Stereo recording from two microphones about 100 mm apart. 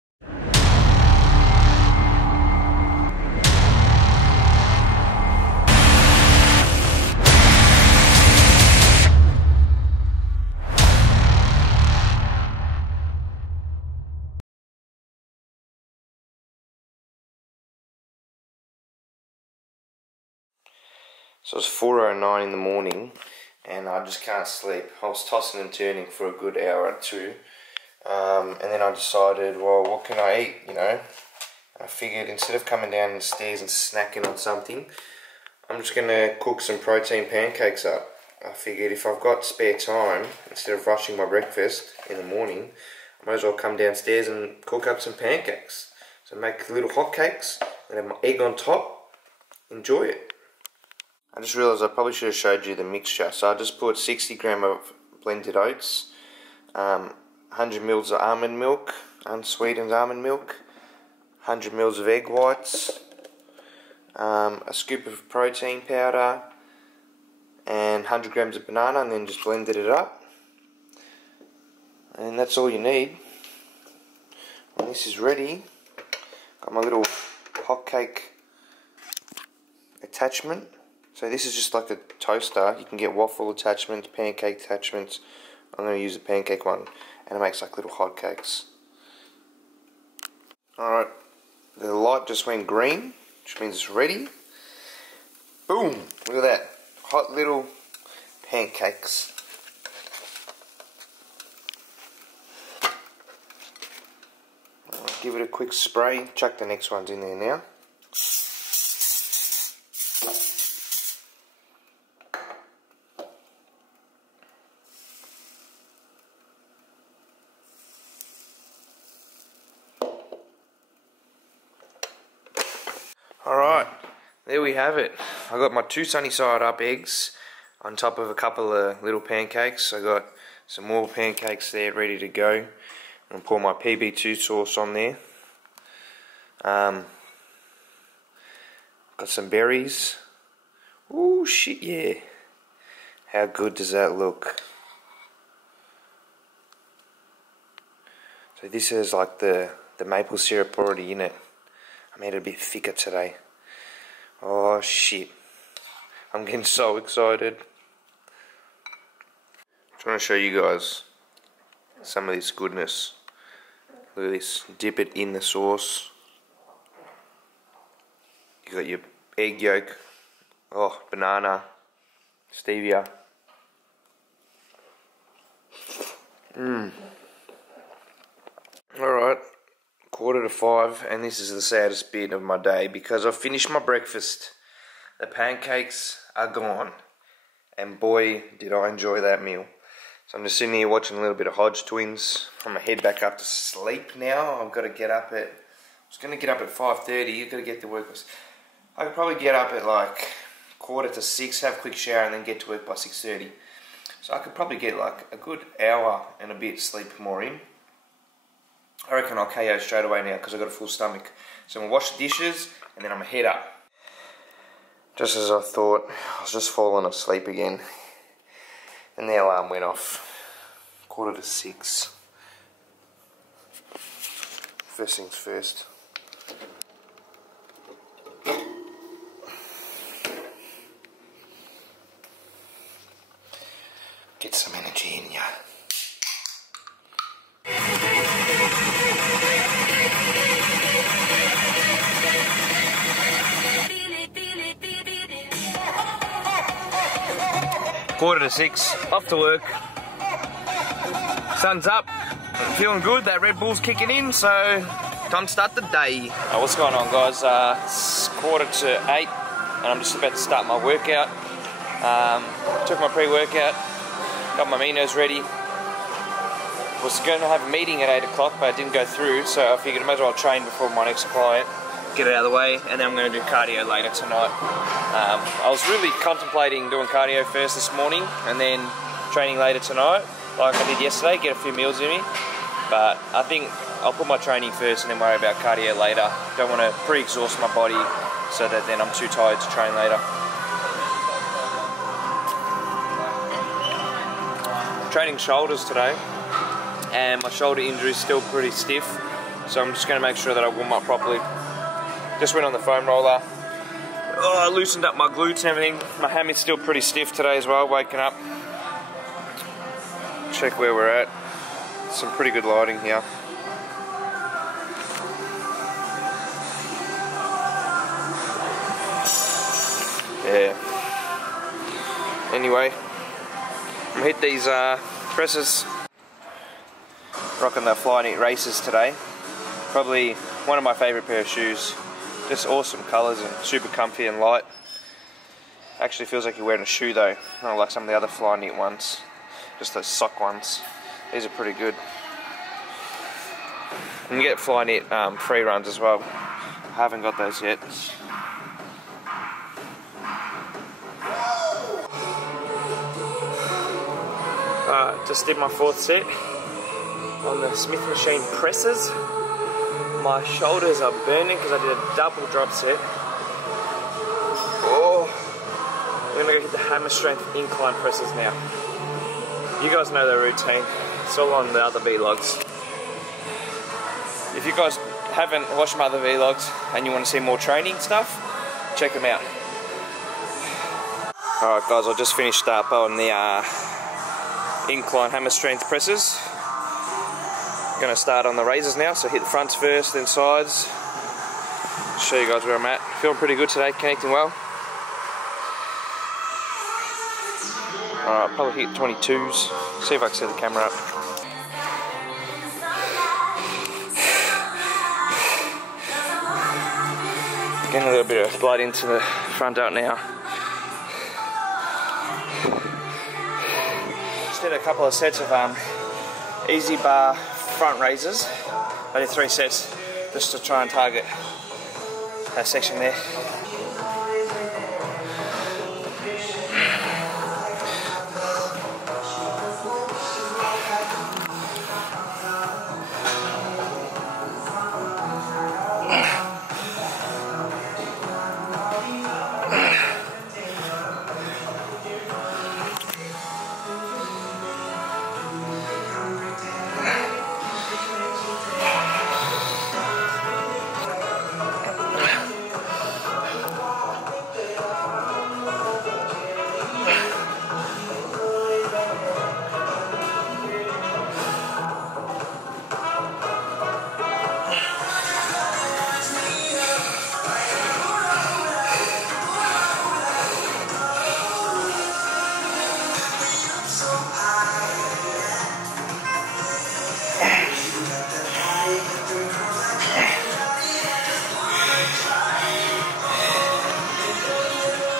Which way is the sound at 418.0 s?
5° left (ahead or behind).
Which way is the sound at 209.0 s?
Centre (ahead or behind).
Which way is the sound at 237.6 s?
15° left (ahead or behind).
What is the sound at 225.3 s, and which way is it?
Speech, 35° right (ahead or behind).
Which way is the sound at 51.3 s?
5° left (ahead or behind).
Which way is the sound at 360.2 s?
30° right (ahead or behind).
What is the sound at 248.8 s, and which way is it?
Speech, 15° left (ahead or behind).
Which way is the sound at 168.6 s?
Centre (ahead or behind).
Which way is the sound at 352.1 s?
35° right (ahead or behind).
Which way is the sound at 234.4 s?
25° right (ahead or behind).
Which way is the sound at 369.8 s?
30° right (ahead or behind).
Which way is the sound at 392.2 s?
Centre (ahead or behind).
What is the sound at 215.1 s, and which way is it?
Speech, 5° left (ahead or behind).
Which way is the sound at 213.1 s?
Centre (ahead or behind).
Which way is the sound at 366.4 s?
35° right (ahead or behind).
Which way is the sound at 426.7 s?
Centre (ahead or behind).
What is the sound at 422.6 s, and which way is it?
Speech, 5° left (ahead or behind).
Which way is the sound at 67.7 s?
5° left (ahead or behind).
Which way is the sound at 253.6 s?
20° left (ahead or behind).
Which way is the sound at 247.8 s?
20° left (ahead or behind).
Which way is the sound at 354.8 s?
30° right (ahead or behind).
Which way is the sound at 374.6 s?
5° left (ahead or behind).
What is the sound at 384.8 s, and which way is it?
Speech, 20° right (ahead or behind).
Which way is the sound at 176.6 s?
15° left (ahead or behind).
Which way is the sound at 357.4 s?
40° right (ahead or behind).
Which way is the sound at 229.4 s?
35° right (ahead or behind).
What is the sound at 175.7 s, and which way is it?
Sneeze, 5° left (ahead or behind).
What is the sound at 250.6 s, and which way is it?
Music, 15° left (ahead or behind).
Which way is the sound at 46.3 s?
Centre (ahead or behind).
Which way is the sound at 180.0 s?
5° left (ahead or behind).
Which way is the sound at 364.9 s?
25° right (ahead or behind).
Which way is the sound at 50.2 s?
20° right (ahead or behind).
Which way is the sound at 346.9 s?
Centre (ahead or behind).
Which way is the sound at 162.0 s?
Centre (ahead or behind).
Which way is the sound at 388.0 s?
20° right (ahead or behind).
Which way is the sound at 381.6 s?
Centre (ahead or behind).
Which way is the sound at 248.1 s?
5° left (ahead or behind).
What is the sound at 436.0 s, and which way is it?
Music, 25° right (ahead or behind).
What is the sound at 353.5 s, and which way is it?
Music, 40° right (ahead or behind).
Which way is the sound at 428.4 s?
Centre (ahead or behind).